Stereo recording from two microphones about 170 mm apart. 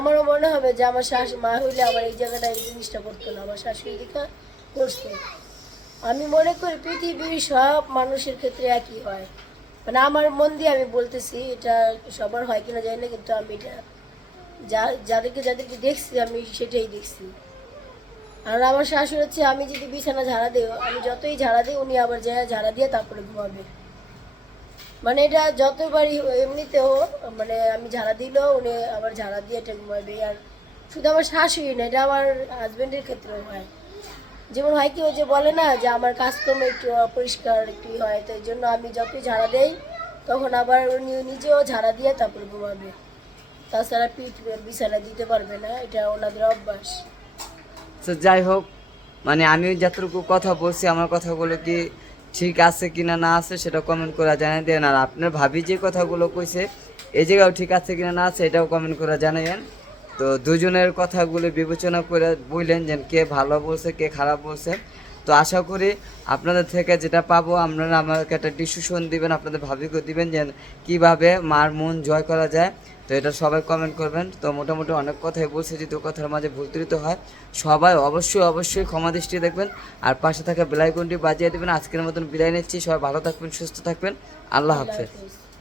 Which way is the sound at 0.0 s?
20° right (ahead or behind).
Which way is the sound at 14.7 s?
25° right (ahead or behind).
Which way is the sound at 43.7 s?
20° right (ahead or behind).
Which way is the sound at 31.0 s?
20° right (ahead or behind).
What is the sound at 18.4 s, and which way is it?
A woman's voice, 25° right (ahead or behind).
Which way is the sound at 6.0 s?
20° right (ahead or behind).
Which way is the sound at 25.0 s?
25° right (ahead or behind).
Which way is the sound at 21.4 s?
20° right (ahead or behind).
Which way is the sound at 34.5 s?
20° right (ahead or behind).